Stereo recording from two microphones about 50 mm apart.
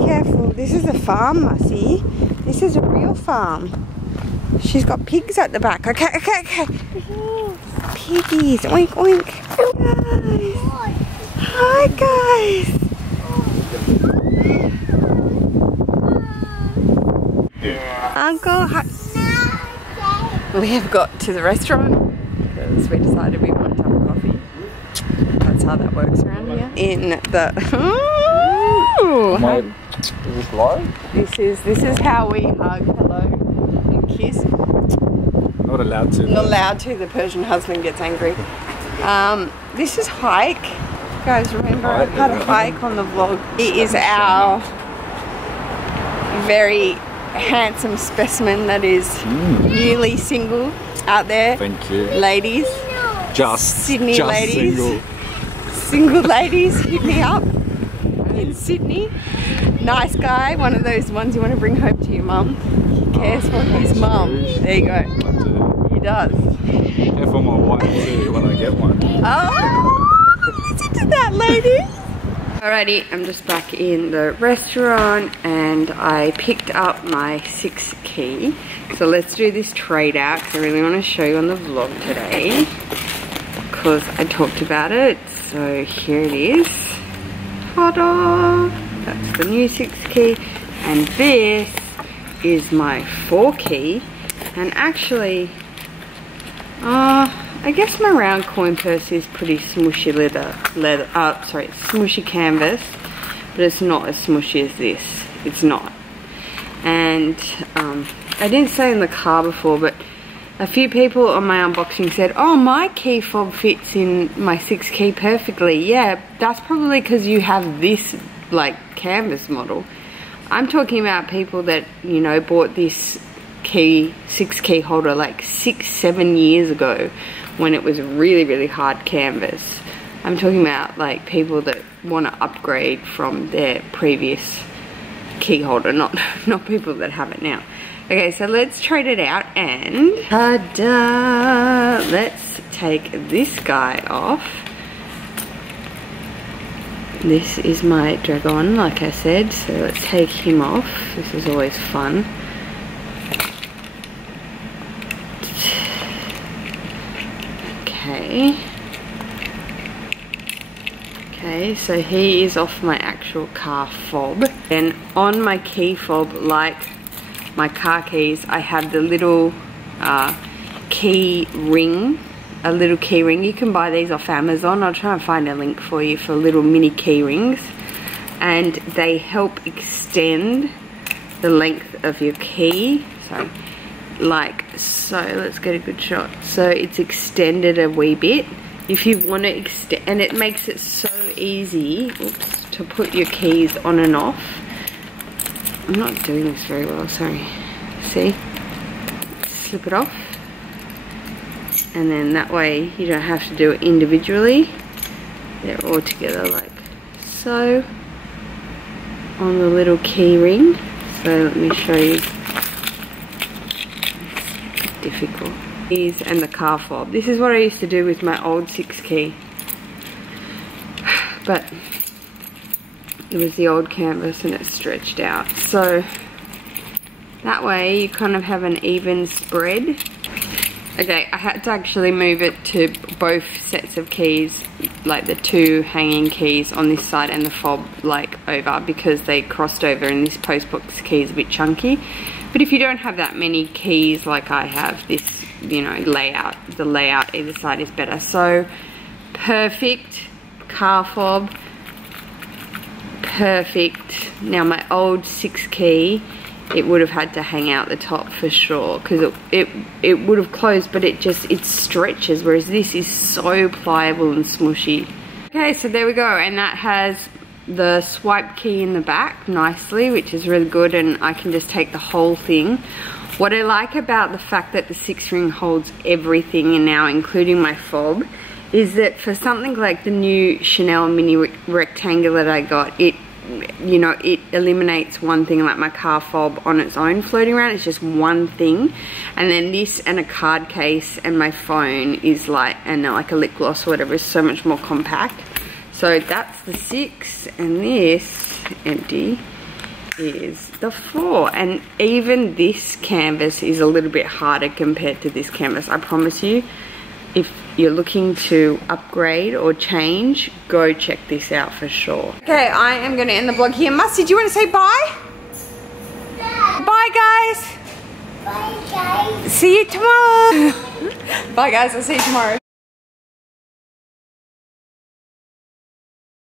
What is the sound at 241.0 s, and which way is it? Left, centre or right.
Speech, right.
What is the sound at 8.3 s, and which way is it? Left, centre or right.
Speech, centre.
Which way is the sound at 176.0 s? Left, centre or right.
Right.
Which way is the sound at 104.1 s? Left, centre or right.
Right.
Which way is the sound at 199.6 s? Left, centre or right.
Right.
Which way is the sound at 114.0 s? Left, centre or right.
Right.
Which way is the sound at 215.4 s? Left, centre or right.
Right.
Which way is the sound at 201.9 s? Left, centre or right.
Right.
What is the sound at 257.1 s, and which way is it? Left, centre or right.
A woman's voice, right.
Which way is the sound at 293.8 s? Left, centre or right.
Right.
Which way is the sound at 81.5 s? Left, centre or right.
Right.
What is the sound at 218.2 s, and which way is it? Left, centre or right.
Speech, centre.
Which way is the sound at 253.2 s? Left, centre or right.
Right.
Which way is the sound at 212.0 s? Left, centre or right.
Centre.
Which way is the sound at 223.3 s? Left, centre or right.
Right.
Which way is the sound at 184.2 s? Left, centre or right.
Right.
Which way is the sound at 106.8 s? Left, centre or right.
Right.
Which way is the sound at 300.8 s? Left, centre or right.
Right.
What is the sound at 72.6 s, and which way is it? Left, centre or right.
Speech, right.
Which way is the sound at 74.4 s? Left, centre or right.
Right.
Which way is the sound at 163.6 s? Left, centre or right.
Right.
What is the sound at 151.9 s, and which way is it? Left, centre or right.
Speech, centre.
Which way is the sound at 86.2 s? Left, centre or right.
Right.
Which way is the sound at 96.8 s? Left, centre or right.
Right.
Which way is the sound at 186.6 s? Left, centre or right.
Right.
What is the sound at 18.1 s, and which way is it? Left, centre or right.
Speech, right.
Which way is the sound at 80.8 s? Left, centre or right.
Right.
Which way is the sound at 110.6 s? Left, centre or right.
Right.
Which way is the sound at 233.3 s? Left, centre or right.
Right.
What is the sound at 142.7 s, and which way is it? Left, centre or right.
Speech, right.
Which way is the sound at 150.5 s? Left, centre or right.
Centre.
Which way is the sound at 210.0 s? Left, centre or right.
Right.